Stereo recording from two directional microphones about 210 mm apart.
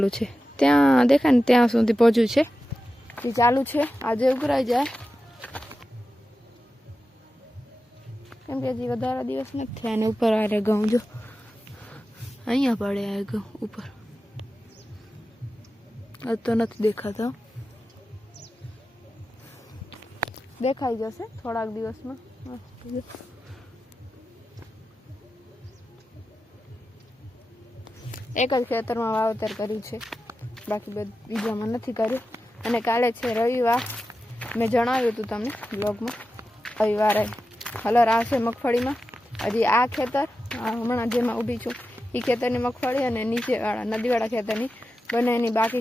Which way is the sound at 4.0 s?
5° left (ahead or behind).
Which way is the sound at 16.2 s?
5° left (ahead or behind).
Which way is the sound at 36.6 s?
5° left (ahead or behind).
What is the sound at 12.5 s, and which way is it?
Speech, 5° left (ahead or behind).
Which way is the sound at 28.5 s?
15° left (ahead or behind).